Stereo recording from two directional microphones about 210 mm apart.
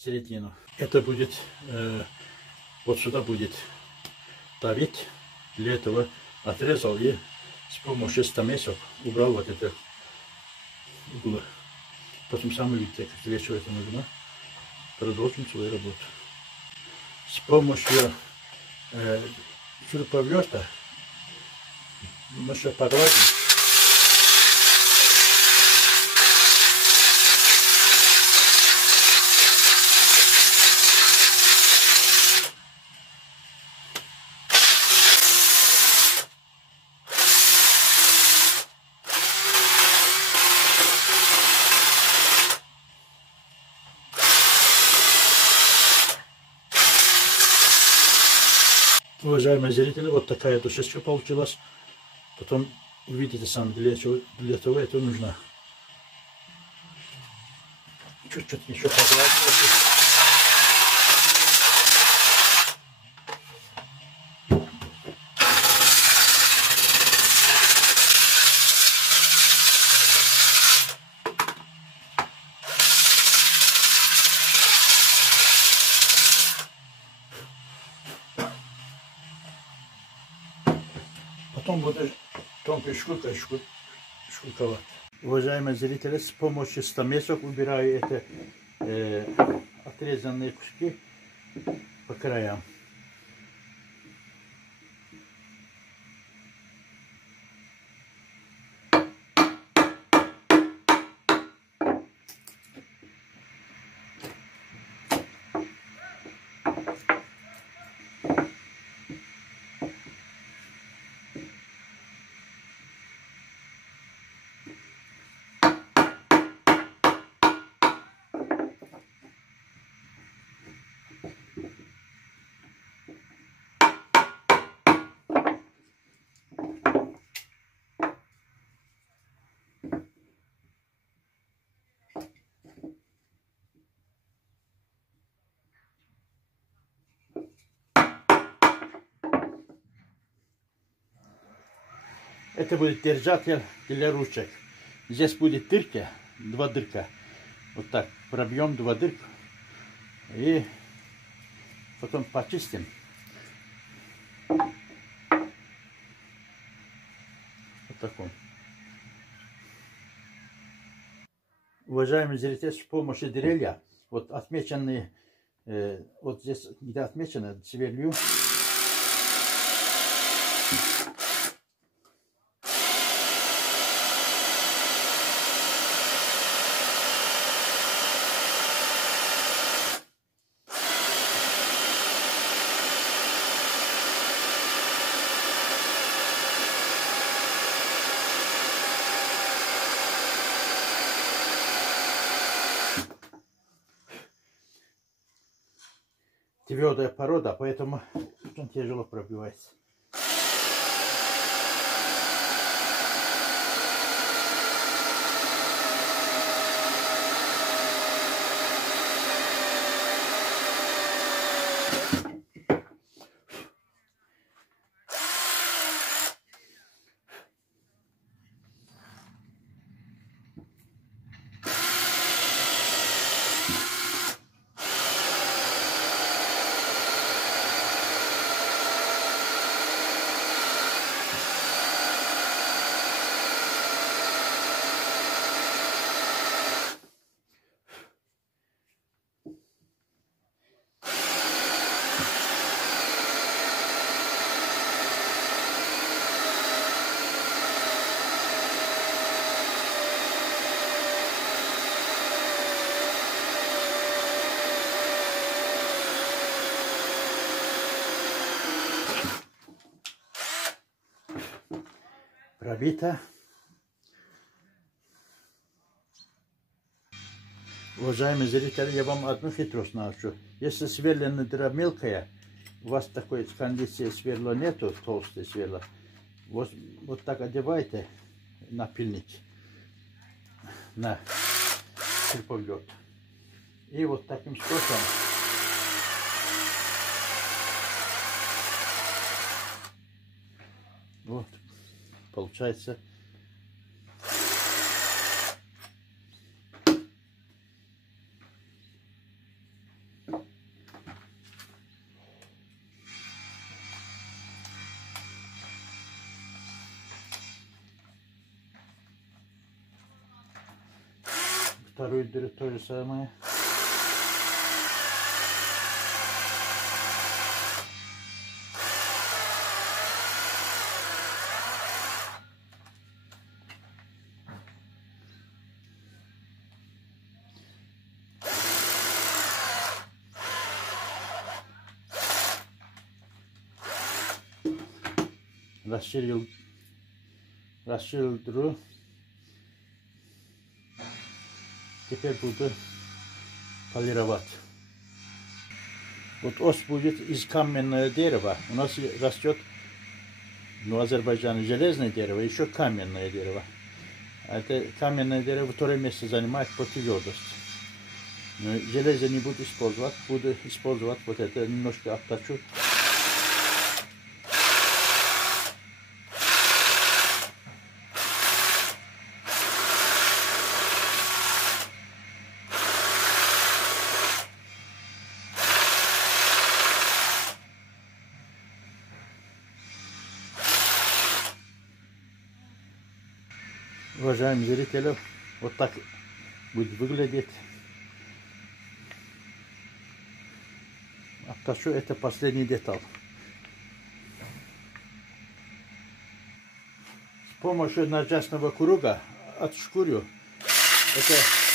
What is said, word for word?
середину. Это будет, э, вот сюда будет давить. Для этого отрезал и с помощью стамесок убрал вот это углы. Потом сами видите, как для чего это нужно. Продолжим свою работу. С помощью э, шуруповерта можно погладить. Уважаемые зрители, вот такая душечка получилась. Потом увидите сам, для чего, для того это нужно. Чуть-чуть еще погладить. Потом буду тонкой шкуркой шкурковать. Уважаемые зрители, с помощью стамесок убираю это э, отрезанные куски по краям. Это будет держатель для ручек. Здесь будет дырка, два дырка. Вот так пробьем два дырка и потом почистим. Вот таком. Уважаемые зрители, с помощью дреля, вот отмеченные, э, вот здесь где отмечено, сверлю. Твердая порода, поэтому очень тяжело пробивается. Пробито. Уважаемые зрители, я вам одну хитрость научу. Если сверлена дыра мелкая, у вас такой кондиции сверла нету, толстое сверло, вот, вот так одевайте напильник на серповлет. И вот таким способом вот получается вторую дыру то же самое. Расширил, расширил дыру. Теперь буду полировать. Вот ось будет из каменного дерева. У нас растет, ну, в Азербайджане железное дерево, еще каменное дерево. Это каменное дерево второе место занимает по твердости. Но железо не буду использовать, буду использовать вот это, немножко обточу. Уважаемые зрители, вот так будет выглядеть. Обточу, это последний деталь. С помощью наждачного круга отшкурю. Это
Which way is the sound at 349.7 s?
55° left (ahead or behind).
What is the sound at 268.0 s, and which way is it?
Speech, 20° left (ahead or behind).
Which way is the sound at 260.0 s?
Centre (ahead or behind).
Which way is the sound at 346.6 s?
15° left (ahead or behind).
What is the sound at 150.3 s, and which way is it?
Speech, 55° left (ahead or behind).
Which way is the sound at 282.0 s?
10° left (ahead or behind).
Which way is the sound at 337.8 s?
20° left (ahead or behind).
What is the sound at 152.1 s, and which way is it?
Speech, 15° left (ahead or behind).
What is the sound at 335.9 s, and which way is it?
Speech, 20° left (ahead or behind).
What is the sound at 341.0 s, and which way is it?
Music, 55° left (ahead or behind).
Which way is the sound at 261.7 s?
5° left (ahead or behind).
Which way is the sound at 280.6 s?
10° left (ahead or behind).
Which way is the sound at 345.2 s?
55° left (ahead or behind).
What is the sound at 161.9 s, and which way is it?
Speech, 15° left (ahead or behind).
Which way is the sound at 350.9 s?
20° left (ahead or behind).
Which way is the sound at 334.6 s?
5° left (ahead or behind).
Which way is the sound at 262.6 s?
15° left (ahead or behind).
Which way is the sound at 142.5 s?
15° left (ahead or behind).